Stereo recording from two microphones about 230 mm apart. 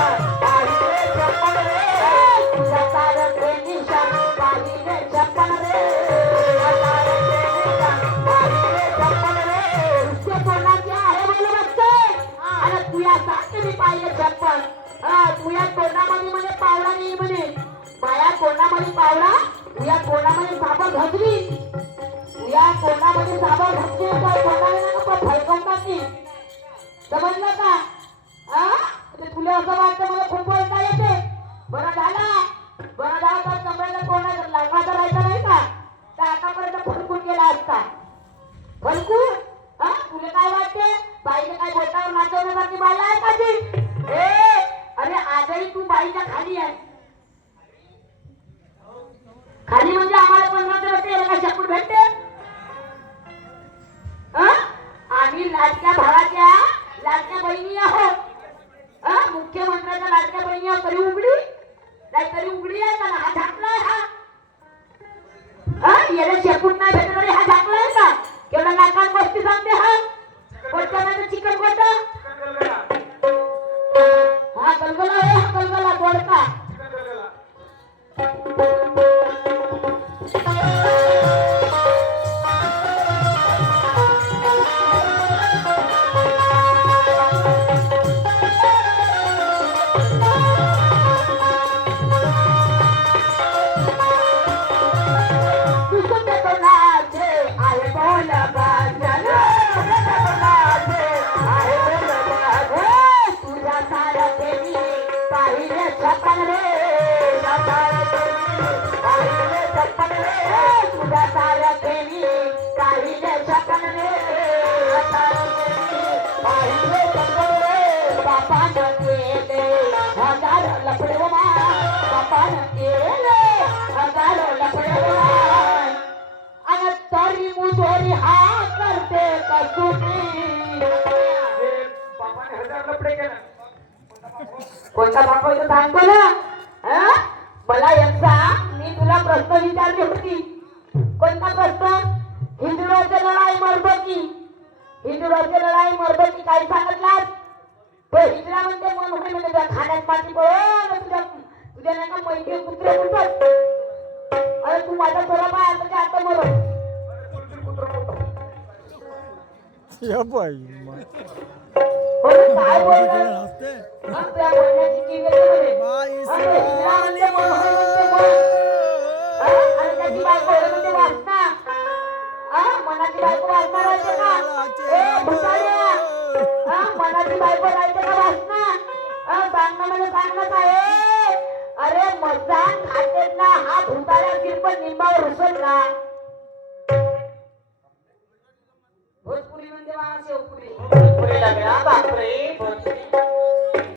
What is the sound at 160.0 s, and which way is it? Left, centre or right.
Speech, centre.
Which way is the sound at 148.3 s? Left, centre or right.
Left.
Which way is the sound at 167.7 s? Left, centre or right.
Centre.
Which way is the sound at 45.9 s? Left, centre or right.
Left.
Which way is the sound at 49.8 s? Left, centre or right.
Left.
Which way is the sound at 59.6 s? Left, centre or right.
Left.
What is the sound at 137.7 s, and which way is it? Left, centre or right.
Music, left.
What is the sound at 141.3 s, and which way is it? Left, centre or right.
Speech, left.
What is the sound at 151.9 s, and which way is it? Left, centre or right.
Music, left.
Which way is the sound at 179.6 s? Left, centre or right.
Left.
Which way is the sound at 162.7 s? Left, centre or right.
Left.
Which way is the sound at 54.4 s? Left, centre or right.
Left.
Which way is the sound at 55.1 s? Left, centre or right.
Left.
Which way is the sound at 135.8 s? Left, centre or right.
Left.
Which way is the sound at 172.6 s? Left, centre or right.
Left.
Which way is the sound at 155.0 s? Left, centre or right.
Left.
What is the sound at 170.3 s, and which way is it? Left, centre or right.
Speech, left.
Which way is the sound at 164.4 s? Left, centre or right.
Left.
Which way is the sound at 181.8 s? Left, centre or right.
Left.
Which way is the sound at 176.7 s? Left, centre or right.
Left.